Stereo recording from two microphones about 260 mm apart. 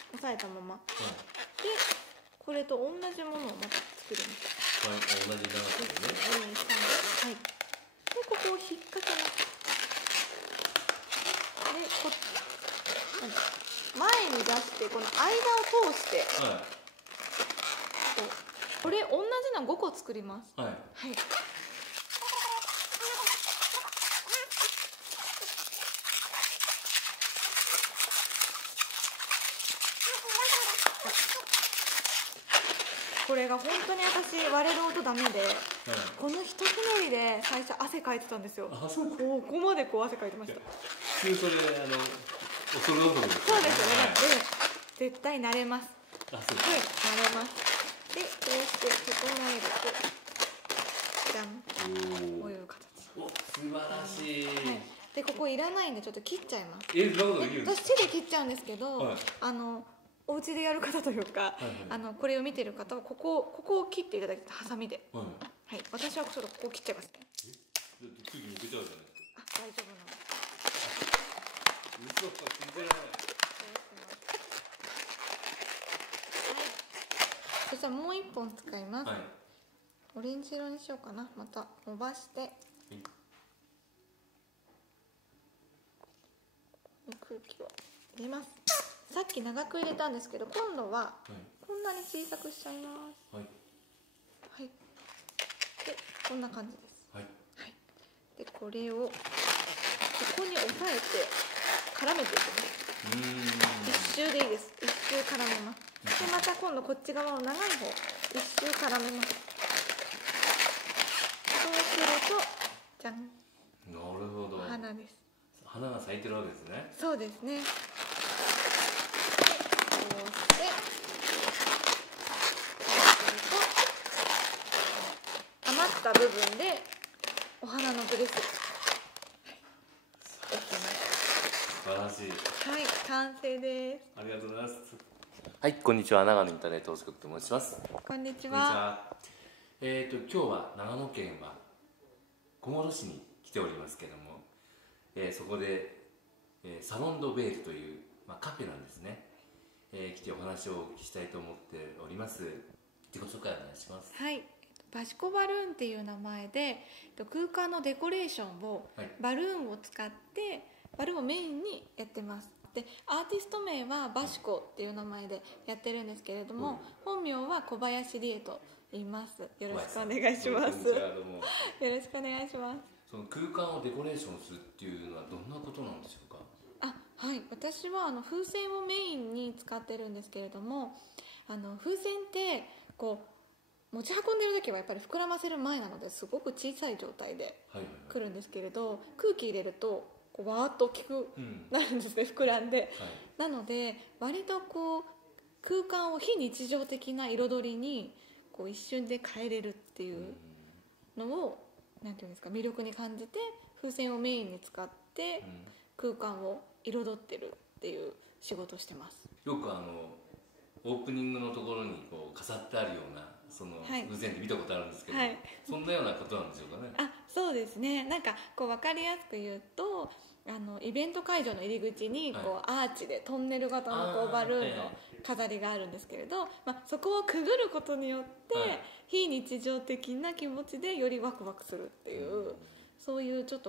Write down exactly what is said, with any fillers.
押さえたまま、はい、でこれと同じものをまた作るんです。はい、同じ長さでね。はい。でここを引っ掛けます。でこ前に出してこの間を通して、はい、これ同じのごこ作ります。はい。はい。これが本当に私割れる音ダメで、はい、この一ひねりで最初汗かいてたんですよ。あ、そう。ここまでこう汗かいてました。普通それあの恐る恐るですね。そうですよね。はい、で絶対慣れます。あ、そうです。はい、慣れます。でこうして整えるとじゃん、こういう形。お、素晴らしい。はい、でここいらないんでちょっと切っちゃいます。え、どうぞ。私手で切っちゃうんですけど、はい、あの。お家でやる方というか、はいはい、あのこれを見てる方はここここを切っていただきたい、ハサミで。はい、はい、私はちょっとここを切っちゃいますね。え、次抜けちゃうじゃないですか。あ、大丈夫なの。嘘か、信じられない。はい。そしたらもう一本使います。はい、オレンジ色にしようかな。また伸ばして。はい、空気を入れます。さっき長く入れたんですけど、今度はこんなに小さくしちゃいます。はい。はい。で、こんな感じです。はい。はい。で、これをここに押さえて絡めていきます。うん。一周でいいです。一周絡めます。で、また今度こっち側の長い方一周絡めます。そうすると、じゃん。なるほど。花です。花が咲いてるわけですね。そうですね。余った部分でお花のブレス、はい、素晴らしい。はい、完成です。ありがとうございます。はい、こんにちは。長野インターネット大塚と申します。こんにちは。えっと今日は長野県は小諸市に来ておりますけども、えー、そこで、えー、サロンドベールという、まあ、カフェなんですね。えー、来てお話をお聞きしたいと思っております。自己紹介お願いします。はい、バシコバルーンっていう名前で空間のデコレーションを、はい、バルーンを使ってバルーンをメインにやってます。でアーティスト名はバシコっていう名前でやってるんですけれども、うん、本名は小林理恵と言います。よろしくお願いします。よろしくお願いします。その空間をデコレーションするっていうのはどんなことなんでしょうか。あ、はい、私はあの風船をメインに使ってるんですけれども、あの風船ってこう持ち運んでる時はやっぱり膨らませる前なのですごく小さい状態で来るんですけれど、空気入れるとこうわーっと大きくなるんですね、うん、膨らんで、はい、なので割とこう空間を非日常的な彩りにこう一瞬で変えれるっていうのを、うん、なんていうんですか、魅力に感じて風船をメインに使って空間を彩ってるっていう仕事をしてます。よくあのオープニングのところにこう飾ってあるようなその風船って見たことあるんですけど、はい、そんなようなことなんでしょうかね。あ、そうですね。なんかこう分かりやすく言うと、あのイベント会場の入り口にこう、はい、アーチでトンネル型のこうバルーンの飾りがあるんですけれど、まあ、そこをくぐることによって、はい、非日常的な気持ちでよりワクワクするっていう、うん、そういうちょっと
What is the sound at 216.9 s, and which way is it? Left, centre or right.
A woman's voice, right.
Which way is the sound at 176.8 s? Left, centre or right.
Centre.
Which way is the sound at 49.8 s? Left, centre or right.
Centre.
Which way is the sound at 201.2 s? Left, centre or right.
Right.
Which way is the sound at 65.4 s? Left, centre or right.
Centre.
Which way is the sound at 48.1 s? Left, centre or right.
Centre.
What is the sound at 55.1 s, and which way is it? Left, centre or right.
Speech, left.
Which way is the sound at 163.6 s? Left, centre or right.
Right.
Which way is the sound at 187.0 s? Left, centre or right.
Centre.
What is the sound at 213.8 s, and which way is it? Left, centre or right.
A woman's voice, right.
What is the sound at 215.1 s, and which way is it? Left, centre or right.
A woman's voice, right.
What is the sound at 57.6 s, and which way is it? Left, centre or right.
A woman's voice, centre.